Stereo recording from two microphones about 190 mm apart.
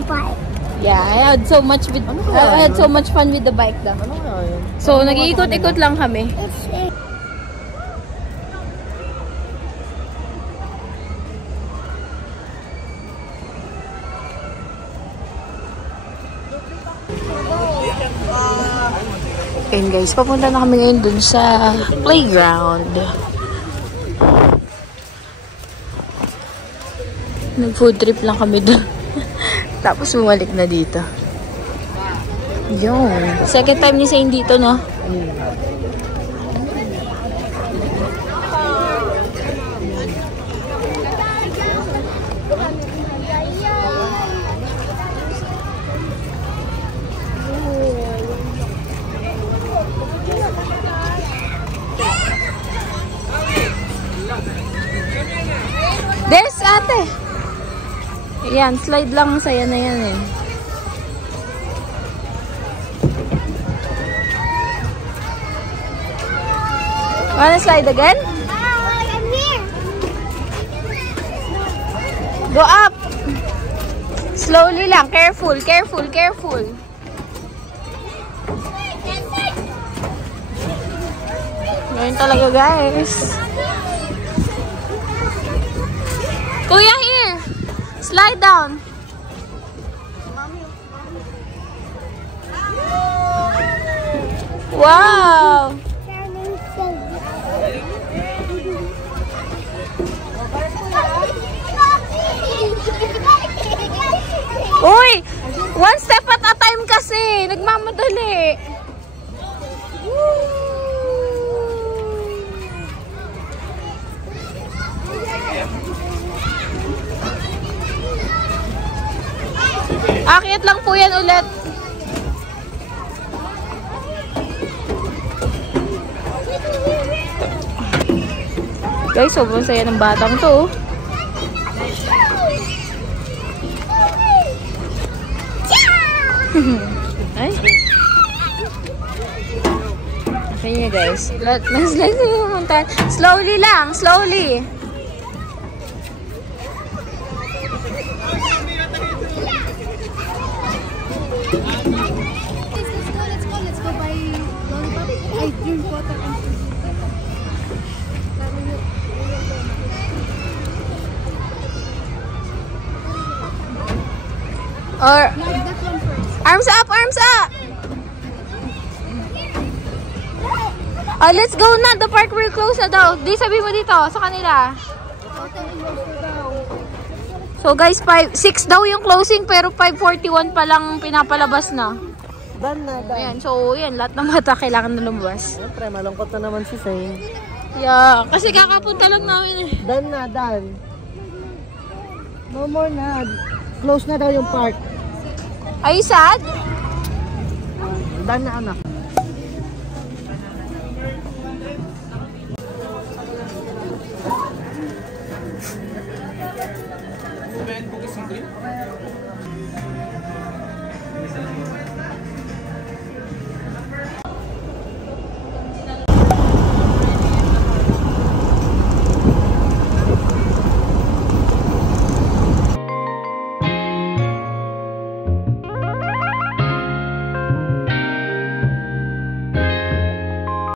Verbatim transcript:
Bike. Yeah, I had so much with ano I had so much fun with the bike daw. Ano kaya yun? So, ano nag-iikot-ikot lang kami. It's a And guys, papunta na kami ngayon dun sa playground. Nag-food trip lang kami dun. Tapos bumalik na dito. Yun. Second time ni Zane dito, no? There's ate! Ayan, slide lang saya na yan eh. Wanna slide again? Hi, I'm here. Go up. Slowly lang, careful, careful, careful. Ngayon talaga guys. Kuya, here. Slide down. Wow. Uy, one step at a time kasi. Nagmamadali. Akyat lang po yan ulit. Guys, sobrang saya ng batang to. Ay. Okay niya guys. Slide na slowly lang, slowly. Or arms up, arms up. Oh, let's go na. The park will close na daw. Di sabi mo dito sa kanila. So guys, five, six daw yung closing pero five forty-one pa lang pinapalabas na. Dan na, dan. Ayan, so yan, lahat ng mata kailangan na lumabas. Siyempre, malungkot na naman si Zane. Yeah, kasi kakapunta lang namin eh. Dan na, dan. No more na. Close na daw yung park. Are you sad? Dan na, anak.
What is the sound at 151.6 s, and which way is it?
Children playing, 55° left (ahead or behind).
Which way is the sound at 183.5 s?
5° left (ahead or behind).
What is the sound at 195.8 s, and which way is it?
A woman's voice, centre (ahead or behind).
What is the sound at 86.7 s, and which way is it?
Children playing, 30° left (ahead or behind).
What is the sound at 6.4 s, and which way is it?
Speech, 25° left (ahead or behind).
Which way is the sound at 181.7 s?
15° left (ahead or behind).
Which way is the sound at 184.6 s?
10° left (ahead or behind).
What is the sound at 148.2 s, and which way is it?
Hubbub, 60° left (ahead or behind).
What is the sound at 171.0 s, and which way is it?
Speech, 15° left (ahead or behind).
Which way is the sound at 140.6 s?
10° left (ahead or behind).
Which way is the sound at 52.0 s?
40° left (ahead or behind).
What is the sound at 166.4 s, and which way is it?
A woman's voice, 15° left (ahead or behind).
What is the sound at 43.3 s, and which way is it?
Vehicle, 60° left (ahead or behind).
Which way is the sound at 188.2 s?
40° left (ahead or behind).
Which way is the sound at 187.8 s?
20° left (ahead or behind).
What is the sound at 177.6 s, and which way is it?
A woman's voice, 10° left (ahead or behind).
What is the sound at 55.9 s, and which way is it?
Music, 15° left (ahead or behind).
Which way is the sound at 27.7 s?
30° left (ahead or behind).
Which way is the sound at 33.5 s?
30° left (ahead or behind).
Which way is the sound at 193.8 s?
35° left (ahead or behind).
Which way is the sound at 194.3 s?
55° left (ahead or behind).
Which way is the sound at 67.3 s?
10° left (ahead or behind).